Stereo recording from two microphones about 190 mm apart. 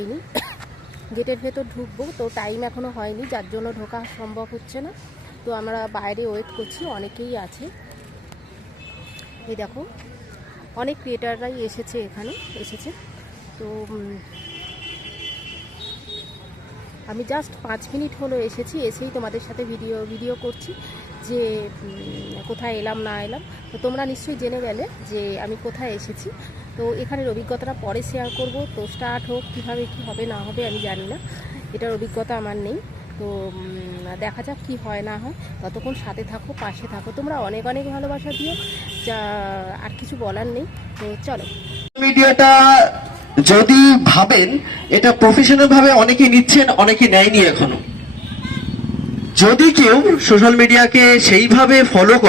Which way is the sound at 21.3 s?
15° left (ahead or behind).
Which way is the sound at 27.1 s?
15° left (ahead or behind).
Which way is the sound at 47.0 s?
50° left (ahead or behind).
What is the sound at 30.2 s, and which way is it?
Speech, 10° left (ahead or behind).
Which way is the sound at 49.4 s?
20° left (ahead or behind).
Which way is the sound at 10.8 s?
10° left (ahead or behind).